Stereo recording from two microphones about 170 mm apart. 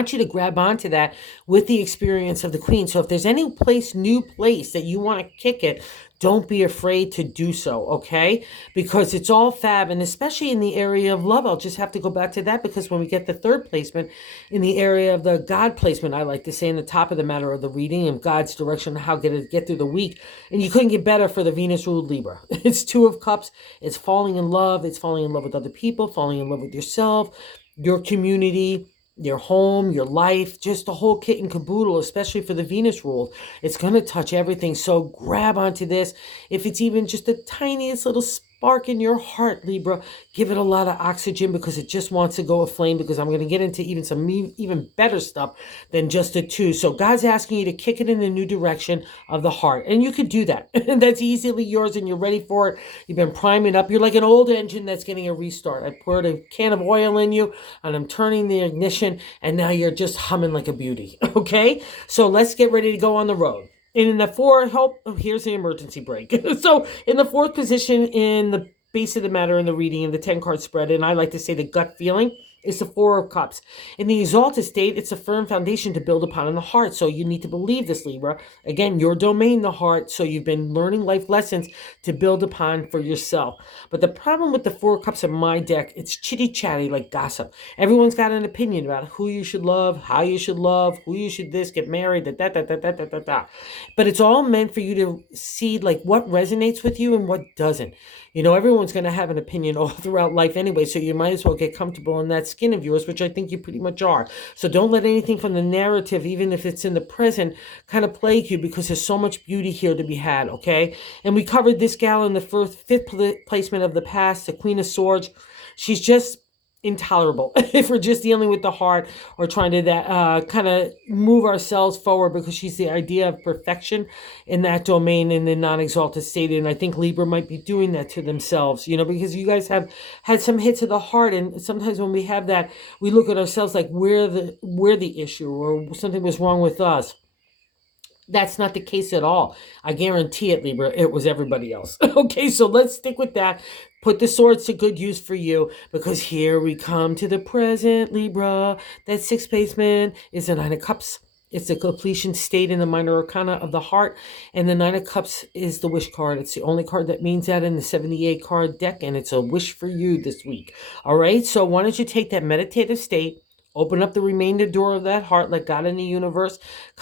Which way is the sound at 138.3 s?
40° left (ahead or behind).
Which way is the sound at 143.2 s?
30° left (ahead or behind).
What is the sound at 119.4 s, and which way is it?
Speech, 35° left (ahead or behind).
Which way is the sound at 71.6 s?
40° left (ahead or behind).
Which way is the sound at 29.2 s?
35° left (ahead or behind).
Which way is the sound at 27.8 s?
45° left (ahead or behind).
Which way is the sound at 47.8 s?
40° left (ahead or behind).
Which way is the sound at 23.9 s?
35° left (ahead or behind).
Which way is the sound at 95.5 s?
45° left (ahead or behind).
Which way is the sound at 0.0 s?
45° left (ahead or behind).